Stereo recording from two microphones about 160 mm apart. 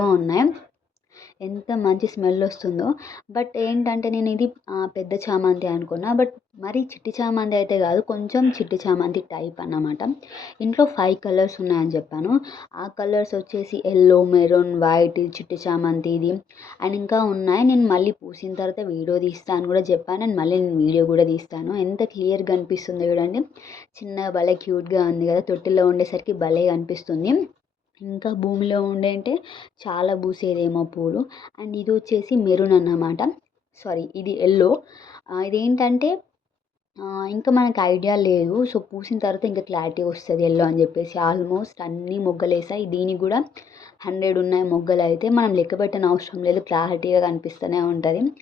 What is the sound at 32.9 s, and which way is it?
A woman's voice, 25° left (ahead or behind).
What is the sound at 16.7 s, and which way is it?
Speech, 20° left (ahead or behind).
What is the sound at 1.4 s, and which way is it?
A woman's voice, 25° left (ahead or behind).